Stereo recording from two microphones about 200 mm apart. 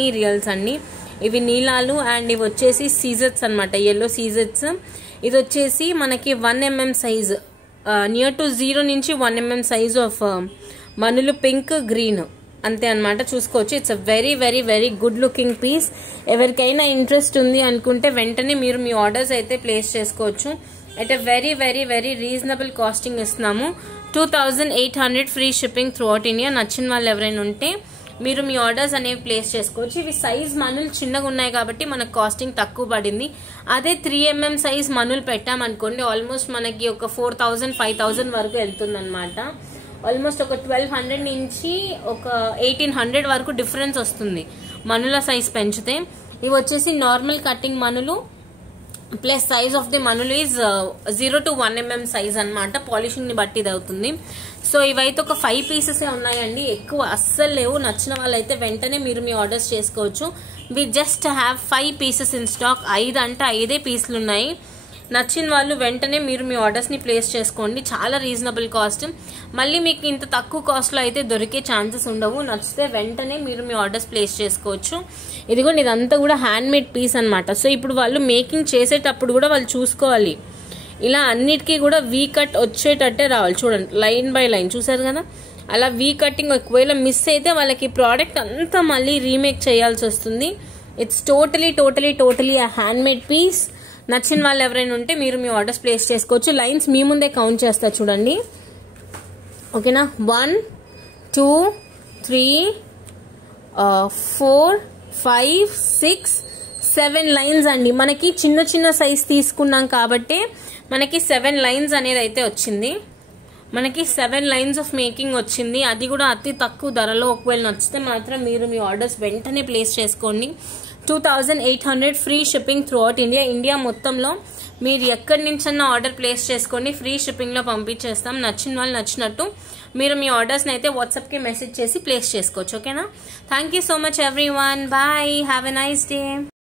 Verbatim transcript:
రియల్స్ అన్ని ఇవి నీలాలు అండ్ ఇవి వచ్చేసి సీజర్స్ అన్నమాట yellow సీజర్స్ ఇది వచ్చేసి మనకి one millimeter size near to zero నుంచి one millimeter size of మనులు pink green అంతే అన్నమాట చూసుకోవచ్చు it's a very very very good looking piece ఎవరికైనా ఇంట్రెస్ట్ ఉంది అనుకుంటే వెంటనే మీరు మీ ఆర్డర్స్ అయితే ప్లేస్ చేసుకోవచ్చు at a very very very reasonable costing ఇస్తున్నాము two thousand eight hundred free shipping through out India నచ్చిన వాళ్ళు ఎవరైనా ఉంటే మీరు మీ ఆర్డర్స్ అనేవి ప్లేస్ చేసుకోవచ్చు ఇవి సైజ్ మనులు చిన్నగా ఉన్నాయి కాబట్టి మనకు కాస్టింగ్ తక్కువ పడింది అదే three millimeter సైజ్ మనులు పెట్టామనుకోండి ఆల్మోస్ట్ మనకి ఒక four thousand five thousand వరకు వెళ్తుందన్నమాట ఆల్మోస్ట్ ఒక twelve hundred నుంచి ఒక eighteen hundred వరకు డిఫరెన్స్ వస్తుంది మనుల సైజ్ పెంచితే ఇవి వచ్చేసి normal cutting మనులు plus size of the మనులు is zero to one MM size అనమాట పాలిషింగ్ ని బట్టి ఇది అవుతుంది సో ఇవైతే ఒక ఫైవ్ పీసెస్ ఉన్నాయండి ఎక్కువ అస్సలు లేవు నచ్చిన వాళ్ళైతే వెంటనే మీరు మీ ఆర్డర్స్ చేసుకోవచ్చు we just have five pieces in stock ఐదు అంటే ఐదే పీసులు ఉన్నాయి నచ్చిన వాళ్ళు వెంటనే మీరు మీ ఆర్డర్స్ ని ప్లేస్ చేసుకోండి చాలా రీజనబుల్ కాస్ట్ మళ్ళీ మీకు ఇంత తక్కువ కాస్ట్ లో అయితే దొరికే ఛాన్సెస్ ఉండవు నచ్చితే వెంటనే మీరు మీ ఆర్డర్స్ ప్లేస్ చేసుకోవచ్చు ఇదిగోండి ఇదంతా కూడా హ్యాండ్ మేడ్ పీస్ అన్నమాట సో ఇప్పుడు వాళ్ళు మేకింగ్ చేసేటప్పుడు కూడా వాళ్ళు చూసుకోవాలి ఇలా అన్నిటికీ కూడా వీ కట్ వచ్చేటట్టే రావాలి చూడండి లైన్ బై లైన్ చూసారు కదా అలా వీ కటింగ్ ఒకవేళ మిస్ అయితే వాళ్ళకి ప్రోడక్ట్ అంతా మళ్ళీ రీమేక్ చేయాల్సి వస్తుంది ఇట్స్ టోటలీ టోటలీ టోటలీ ఆ హ్యాండ్ మేడ్ పీస్ నచ్చిన వాళ్ళు ఎవరైనా ఉంటే మీరు మీ ఆర్డర్స్ ప్లేస్ చేసుకోవచ్చు లైన్స్ మీ ముందే కౌంట్ చేస్తా చూడండి ఓకేనా one two three four five six seven lines అండి మనకి చిన్న చిన్న సైజ్ తీసుకున్నాం కాబట్టి మనకి సెవెన్ లైన్స్ అనేది అయితే వచ్చింది మనకి సెవెన్ లైన్స్ ఆఫ్ మేకింగ్ వచ్చింది అది కూడా అతి తక్కువ ధరలో ఒకవేళ నచ్చితే మాత్రం మీరు మీ ఆర్డర్స్ వెంటనే ప్లేస్ చేసుకోండి two thousand eight hundred free shipping through out India India మొత్తంలో మీరు ఎక్కడి నుంచన్నా ఆర్డర్ ప్లేస్ చేసుకోండి ఫ్రీ షిప్పింగ్లో పంపించేస్తాం నచ్చిన వాళ్ళు నచ్చినట్టు మీరు మీ ఆర్డర్స్ని అయితే వాట్సాప్కి మెసేజ్ చేసి ప్లేస్ చేసుకోవచ్చు ఓకేనా thank you so much every one boy have a nice day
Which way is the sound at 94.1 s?
10° left (ahead or behind).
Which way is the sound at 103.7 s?
15° left (ahead or behind).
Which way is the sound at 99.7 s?
20° left (ahead or behind).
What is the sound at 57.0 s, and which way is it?
A woman's voice, 5° right (ahead or behind).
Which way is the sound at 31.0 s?
Centre (ahead or behind).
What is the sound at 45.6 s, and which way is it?
A woman's voice, 5° left (ahead or behind).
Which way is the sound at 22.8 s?
5° left (ahead or behind).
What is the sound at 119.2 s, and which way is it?
A woman's voice, 35° right (ahead or behind).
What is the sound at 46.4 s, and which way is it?
A woman's voice, 15° left (ahead or behind).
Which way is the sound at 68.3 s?
Centre (ahead or behind).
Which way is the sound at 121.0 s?
15° right (ahead or behind).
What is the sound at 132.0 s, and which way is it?
A woman's voice, centre (ahead or behind).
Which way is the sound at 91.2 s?
5° left (ahead or behind).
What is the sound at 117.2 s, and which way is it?
Speech, 30° right (ahead or behind).